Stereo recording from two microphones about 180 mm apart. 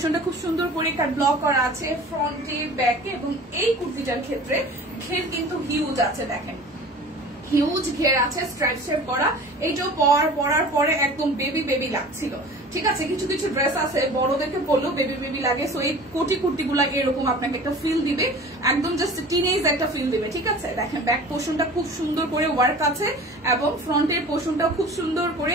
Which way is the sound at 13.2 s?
20° right (ahead or behind).